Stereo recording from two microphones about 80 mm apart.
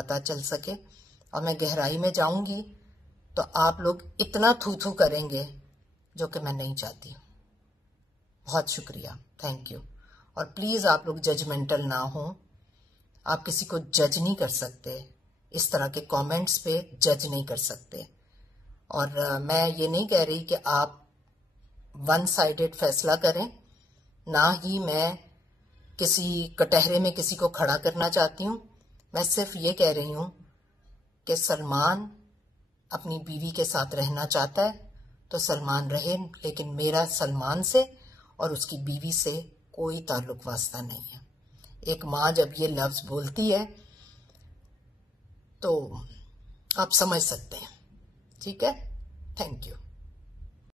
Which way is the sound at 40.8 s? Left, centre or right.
Right.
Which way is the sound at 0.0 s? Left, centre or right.
Right.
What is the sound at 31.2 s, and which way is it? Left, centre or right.
A woman's voice, right.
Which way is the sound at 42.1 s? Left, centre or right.
Right.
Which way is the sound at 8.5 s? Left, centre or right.
Right.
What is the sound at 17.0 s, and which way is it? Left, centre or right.
A woman's voice, right.